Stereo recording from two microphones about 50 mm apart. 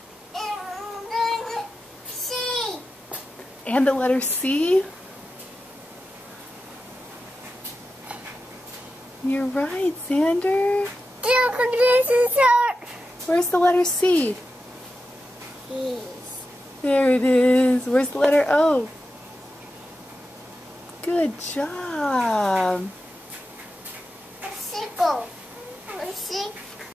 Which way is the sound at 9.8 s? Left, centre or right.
Left.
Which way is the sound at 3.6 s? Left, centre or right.
Left.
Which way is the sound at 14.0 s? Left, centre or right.
Left.